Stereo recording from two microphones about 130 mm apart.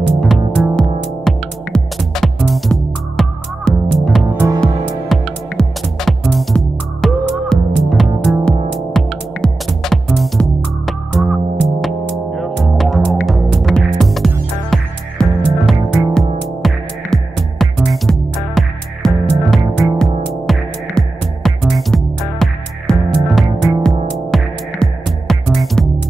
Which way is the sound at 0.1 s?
Centre (ahead or behind).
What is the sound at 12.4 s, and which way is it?
Music, centre (ahead or behind).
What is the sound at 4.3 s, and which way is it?
Music, 25° right (ahead or behind).